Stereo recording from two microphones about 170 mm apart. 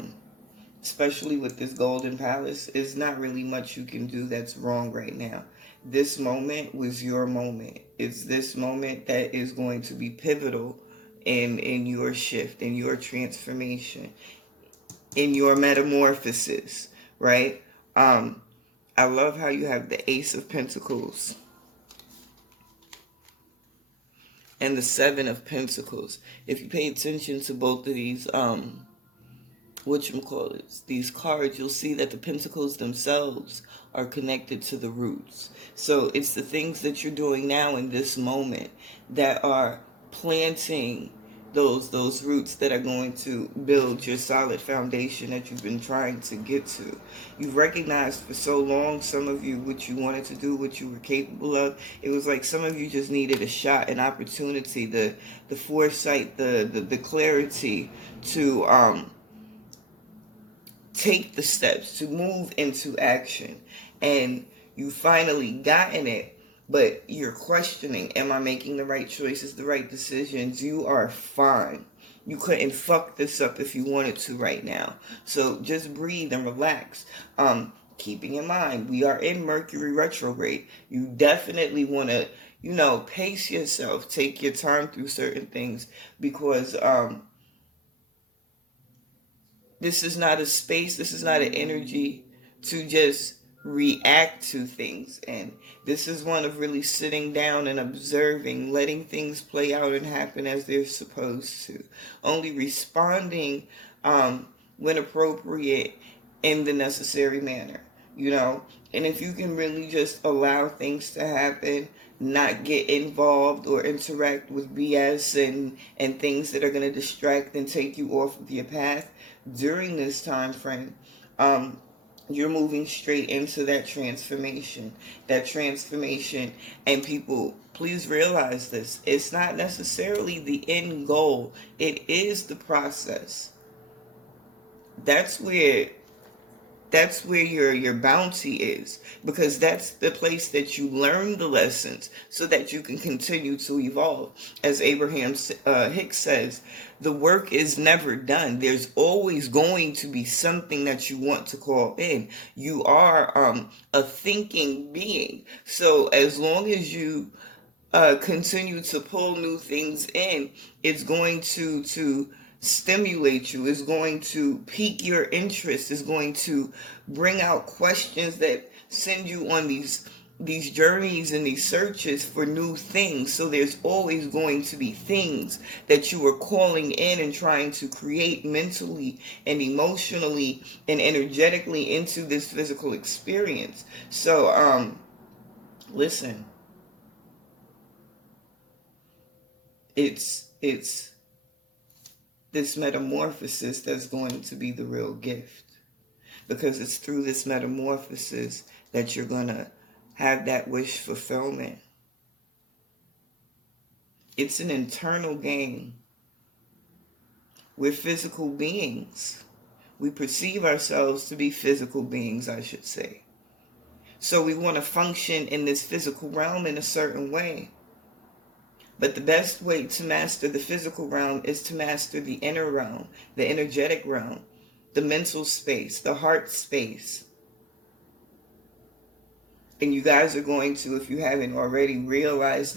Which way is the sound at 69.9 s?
55° right (ahead or behind).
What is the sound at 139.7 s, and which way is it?
Speech, 50° right (ahead or behind).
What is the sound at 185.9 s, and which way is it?
Speech, 50° right (ahead or behind).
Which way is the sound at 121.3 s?
45° right (ahead or behind).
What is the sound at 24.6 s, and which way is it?
Speech, 60° right (ahead or behind).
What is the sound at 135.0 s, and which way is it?
Speech, 50° right (ahead or behind).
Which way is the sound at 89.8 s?
50° right (ahead or behind).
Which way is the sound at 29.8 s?
45° right (ahead or behind).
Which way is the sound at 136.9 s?
55° right (ahead or behind).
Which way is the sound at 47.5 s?
50° right (ahead or behind).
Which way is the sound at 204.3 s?
50° right (ahead or behind).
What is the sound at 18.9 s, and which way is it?
Speech, 50° right (ahead or behind).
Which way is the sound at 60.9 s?
50° right (ahead or behind).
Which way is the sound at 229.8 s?
50° right (ahead or behind).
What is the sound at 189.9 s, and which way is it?
Speech, 45° right (ahead or behind).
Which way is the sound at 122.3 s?
45° right (ahead or behind).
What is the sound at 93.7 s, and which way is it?
Speech, 50° right (ahead or behind).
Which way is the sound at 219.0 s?
50° right (ahead or behind).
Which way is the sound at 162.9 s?
50° right (ahead or behind).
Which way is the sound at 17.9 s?
55° right (ahead or behind).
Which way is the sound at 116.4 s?
45° right (ahead or behind).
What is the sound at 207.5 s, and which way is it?
Speech, 45° right (ahead or behind).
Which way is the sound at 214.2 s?
50° right (ahead or behind).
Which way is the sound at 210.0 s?
50° right (ahead or behind).